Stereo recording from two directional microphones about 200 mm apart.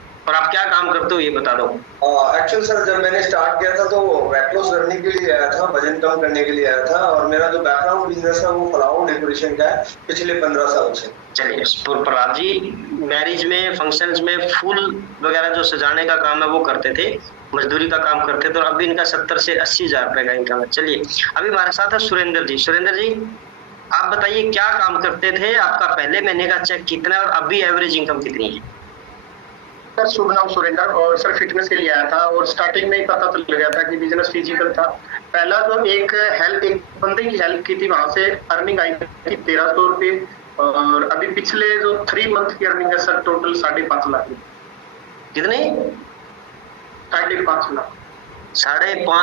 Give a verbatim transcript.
और आप क्या काम करते हो ये बता दो। एक्चुअली सर जब मैंने स्टार्ट किया था तो वेट लॉस करने के लिए आया था, वजन कम करने के लिए आया था, और मेरा जो बैकग्राउंड बिजनेस है वो फ्लावर डेकोरेशन का है पिछले पंद्रह साल से। चलिए प्रहलाद जी, मैरिज में फंक्शंस में फूल वगैरह जो सजाने का काम है वो करते थे, मजदूरी का काम करते थे, तो अभी इनका सत्तर से अस्सी हजार रुपए का इनकम है। चलिए अभी हमारे साथ है सुरेंद्र जी। सुरेंद्र जी आप बताइए क्या काम करते थे, आपका पहले महीने का चेक कितना और अभी एवरेज इनकम कितनी है? सर शुभ नाम सुरेंद्र, और सर फिटनेस के लिए आया था और स्टार्टिंग में ही पता चल गया था कि बिजनेस फिजिकल था। पहला तो एक हेल्प एक बंदे की हेल्प की थी, वहां से अर्निंग आई थी तेरह सौ रुपये, और अभी पिछले जो थ्री मंथ की अर्निंग है सर टोटल साढ़े पांच लाख। कितने? साढ़े पांच लाख। साढ़े पांच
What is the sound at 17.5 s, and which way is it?
A man's voice, 45° right (ahead or behind).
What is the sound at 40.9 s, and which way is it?
Speech, 50° right (ahead or behind).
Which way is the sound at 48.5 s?
45° right (ahead or behind).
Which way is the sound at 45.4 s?
45° right (ahead or behind).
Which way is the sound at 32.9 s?
45° right (ahead or behind).